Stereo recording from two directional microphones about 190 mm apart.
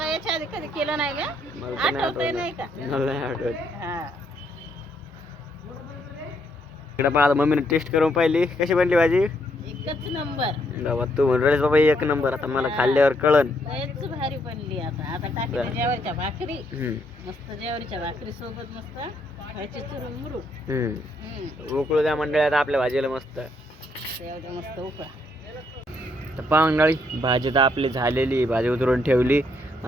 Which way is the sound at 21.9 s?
Centre (ahead or behind).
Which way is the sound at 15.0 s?
10° right (ahead or behind).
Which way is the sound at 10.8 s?
5° right (ahead or behind).